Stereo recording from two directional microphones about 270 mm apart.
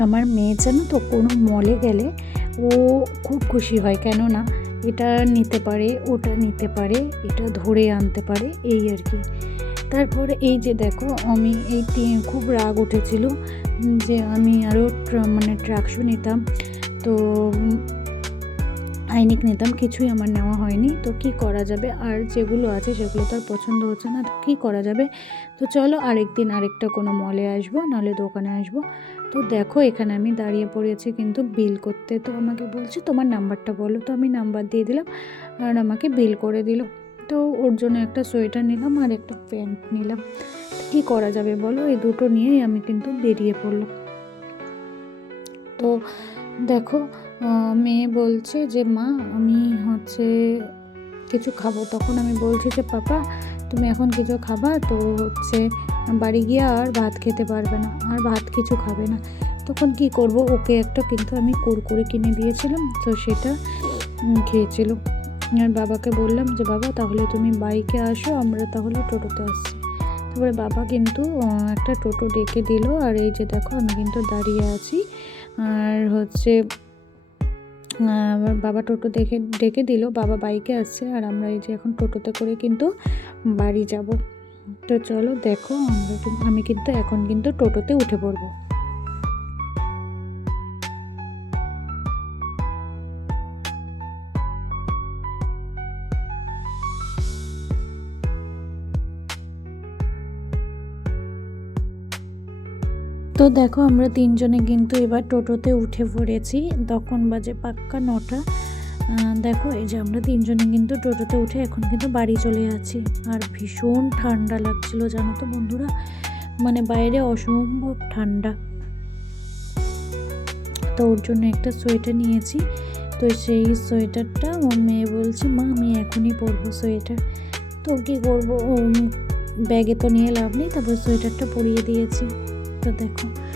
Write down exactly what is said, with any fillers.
আমার মেয়ে জানো তো কোনো মলে গেলে ও খুব খুশি হয়, কেননা এটা নিতে পারে, ওটা নিতে পারে, এটা ধরে আনতে পারে, এই আর কি। তারপরে এই যে দেখো, আমি এই খুব রাগ উঠেছিল যে আমি আরও মানে ট্রাকশু নিতাম, তো আইনিক নিতাম, কিছুই আমার নেওয়া হয়নি। তো কি করা যাবে, আর যেগুলো আছে সেগুলো তো আর পছন্দ হচ্ছে না, তো কী করা যাবে। তো চলো আরেকদিন আরেকটা কোনো মলে আসবো, নাহলে দোকানে আসবো। তো দেখো এখানে আমি দাঁড়িয়ে পড়েছি কিন্তু বিল করতে। তো আমাকে বলছে তোমার নাম্বারটা বলো, তো আমি নাম্বার দিয়ে দিলাম আর আমাকে বিল করে দিল। তো ওর জন্য একটা সোয়েটার নিলাম আর একটা প্যান্ট নিলাম। কি করা যাবে বলো, এই দুটো নিয়েই আমি কিন্তু বেরিয়ে পড়লাম। তো দেখো মেয়ে বলছে যে মা আমি হচ্ছে কিছু খাবো, তখন আমি বলছি যে পাপা তুমি এখন কিছু খাবা, তো হচ্ছে বাড়ি গিয়ে আর ভাত খেতে পারবে না, আর ভাত কিছু খাবে না। তখন কি করব, ওকে একটা কিন্তু আমি কুরকুরে কিনে দিয়েছিলাম, তো সেটা খেয়েছিল। আর বাবাকে বললাম যে বাবা তাহলে তুমি বাইকে আসো, আমরা তাহলে টোটোতে আসছি। তারপরে বাবা কিন্তু একটা টোটো ডেকে দিল। আর এই যে দেখো আমি কিন্তু দাঁড়িয়ে আছি, আর হচ্ছে বাবা টোটো দেখে ডেকে দিল, বাবা বাইকে আসছে, আর আমরা এই যে এখন টোটোতে করে কিন্তু বাড়ি যাব। তো চলো দেখো আমরা আমি কিন্তু এখন কিন্তু টোটোতে উঠে পড়বো। তো দেখো আমরা তিনজনে কিন্তু এবার টোটোতে উঠে পড়েছি, তখন বাজে পাক্কা নটা। দেখো এই যে আমরা তিনজনে কিন্তু টোটোতে উঠে এখন কিন্তু বাড়ি চলে যাচ্ছি। আর ভীষণ ঠান্ডা লাগছিল জানো তো বন্ধুরা, মানে বাইরে অসম্ভব ঠান্ডা। তো ওর জন্য একটা সোয়েটার নিয়েছি, তো সেই সোয়েটারটা ও মেয়ে বলছে মা আমি এখনই পরবো সোয়েটার। তো কী করবো, ব্যাগে তো নিয়ে লাভ নেই, তারপর সোয়েটারটা পরিয়ে দিয়েছি। তো দেখো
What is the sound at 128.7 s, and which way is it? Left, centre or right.
Music, centre.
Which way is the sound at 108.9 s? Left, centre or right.
Centre.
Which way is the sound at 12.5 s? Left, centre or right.
Centre.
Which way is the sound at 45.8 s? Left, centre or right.
Centre.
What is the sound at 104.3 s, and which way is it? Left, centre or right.
Speech, centre.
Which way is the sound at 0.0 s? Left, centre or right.
Centre.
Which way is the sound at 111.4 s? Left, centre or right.
Centre.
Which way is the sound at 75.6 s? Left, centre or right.
Centre.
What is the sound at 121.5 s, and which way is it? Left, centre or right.
Music, centre.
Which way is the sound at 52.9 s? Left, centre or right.
Centre.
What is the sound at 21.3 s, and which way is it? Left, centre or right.
Speech, centre.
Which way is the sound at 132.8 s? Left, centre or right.
Centre.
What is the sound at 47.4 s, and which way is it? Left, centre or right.
Speech, centre.